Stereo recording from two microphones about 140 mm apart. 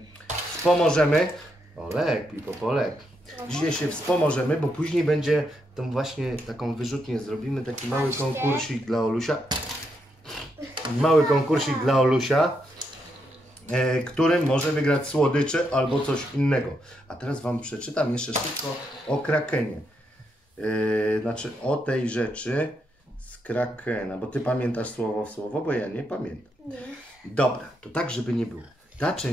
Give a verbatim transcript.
Wspomożemy. Olek, Pipopolek. Dzisiaj się wspomożemy, bo później będzie tą właśnie taką wyrzutnię zrobimy, taki mały konkursik dla Olusia. Mały konkursik dla Olusia, e, którym może wygrać słodycze albo coś innego. A teraz wam przeczytam jeszcze szybko o Krakenie. E, znaczy o tej rzeczy z Krakena, bo ty pamiętasz słowo w słowo, bo ja nie pamiętam. Nie. Dobra, to tak, żeby nie było. Ta część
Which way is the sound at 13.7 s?
5° left (ahead or behind).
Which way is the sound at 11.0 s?
Centre (ahead or behind).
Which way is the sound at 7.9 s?
15° right (ahead or behind).